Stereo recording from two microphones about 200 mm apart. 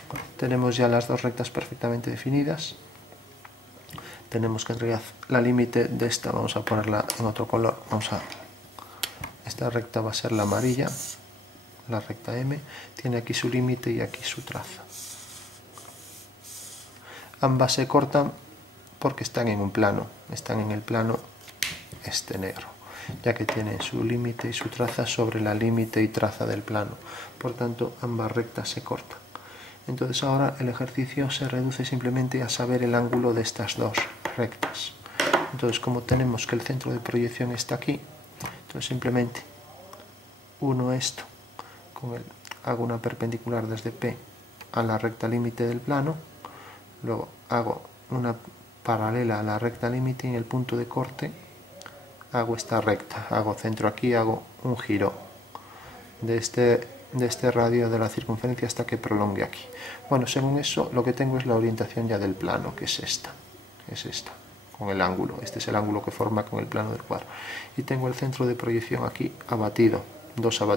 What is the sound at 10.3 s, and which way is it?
Speech, 15° right (ahead or behind).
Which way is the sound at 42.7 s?
15° right (ahead or behind).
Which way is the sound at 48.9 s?
Centre (ahead or behind).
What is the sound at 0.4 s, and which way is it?
Speech, centre (ahead or behind).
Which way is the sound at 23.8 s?
Centre (ahead or behind).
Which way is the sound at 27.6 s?
20° right (ahead or behind).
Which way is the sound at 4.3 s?
Centre (ahead or behind).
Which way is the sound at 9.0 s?
Centre (ahead or behind).